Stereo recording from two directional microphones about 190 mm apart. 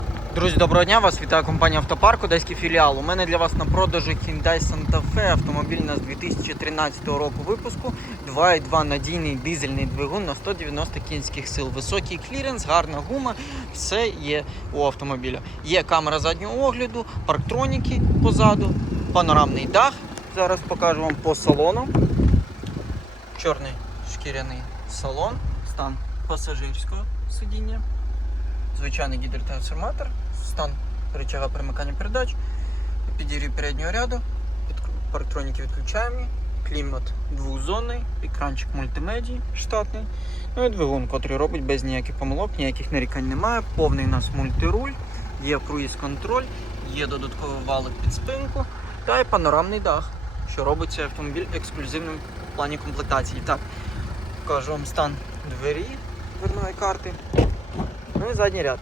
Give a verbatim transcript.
Друзі, доброго дня, вас вітає компанія Автопарк, одеський філіал. У мене для вас на продажу Hyundai Santa Fe, автомобіль у нас дві тисячі тринадцятого року випуску, два і два надійний дизельний двигун на сто дев'яносто кінських сил, високий кліренс, гарна гума, все є у автомобіля. Є камера заднього огляду, парктроніки позаду, панорамний дах, зараз покажу вам по салону. Чорний шкіряний салон, стан пасажирського сидіння. Звичайний гідротрансформатор, стан рычага перемикання передач, підігрів переднього ряду, парктроніки відключаємо, клімат двохзонний, екранчик мультимедії штатний, ну і двигун, котрий робить без ніяких помилок, ніяких нарікань немає, повний у нас мультируль, є круїз-контроль, є додатковий валик під спинку та і панорамний дах, що робить цей автомобіль ексклюзивним в плані комплектації. Так, покажу вам стан двері дверної карти. Ну і задній ряд.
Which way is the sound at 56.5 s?
15° left (ahead or behind).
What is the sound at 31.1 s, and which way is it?
Speech, 15° left (ahead or behind).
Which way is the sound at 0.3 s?
5° left (ahead or behind).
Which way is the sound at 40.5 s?
5° left (ahead or behind).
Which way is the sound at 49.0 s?
10° right (ahead or behind).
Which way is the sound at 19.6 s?
Centre (ahead or behind).